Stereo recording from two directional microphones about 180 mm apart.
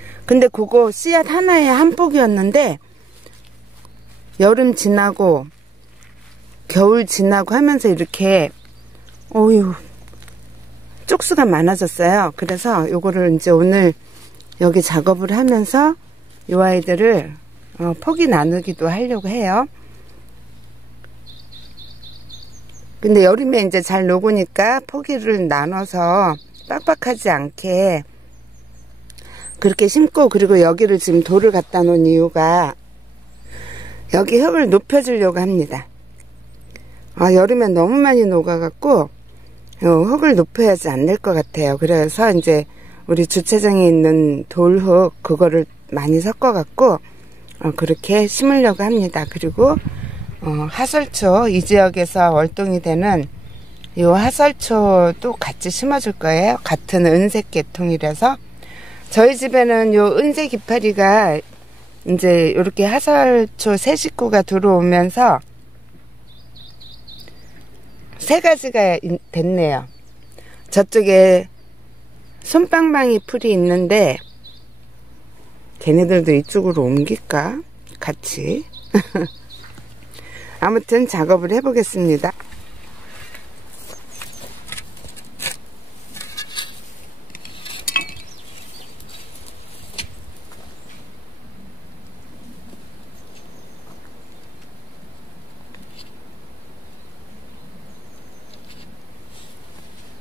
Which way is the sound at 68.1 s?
5° right (ahead or behind).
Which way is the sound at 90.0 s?
30° left (ahead or behind).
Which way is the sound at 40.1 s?
15° right (ahead or behind).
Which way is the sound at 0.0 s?
10° right (ahead or behind).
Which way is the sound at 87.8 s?
50° left (ahead or behind).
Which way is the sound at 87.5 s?
30° left (ahead or behind).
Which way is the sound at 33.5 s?
30° right (ahead or behind).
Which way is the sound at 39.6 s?
15° right (ahead or behind).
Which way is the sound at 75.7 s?
15° right (ahead or behind).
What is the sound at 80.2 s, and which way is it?
Speech, 10° right (ahead or behind).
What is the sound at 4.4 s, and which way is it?
Speech, 25° right (ahead or behind).